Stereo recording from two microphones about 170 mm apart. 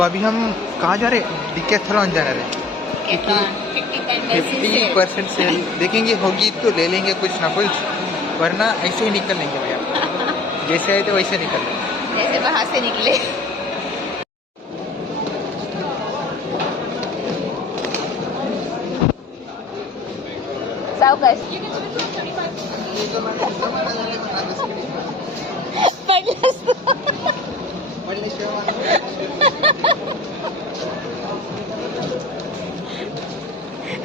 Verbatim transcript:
अभी हम कहाँ जा रहे हैं? डिकैथलॉन जा रहे हैं क्योंकि फिफ्टी परसेंट सेल देखेंगे होगी तो ले लेंगे कुछ ना कुछ, वरना ऐसे ही निकल लेंगे भैया, जैसे आए थे वैसे निकल लेंगे, जैसे बाहर से निकले।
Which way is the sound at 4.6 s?
10° left (ahead or behind).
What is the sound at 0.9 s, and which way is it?
A man's voice, 10° right (ahead or behind).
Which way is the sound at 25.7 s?
30° right (ahead or behind).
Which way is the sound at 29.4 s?
30° right (ahead or behind).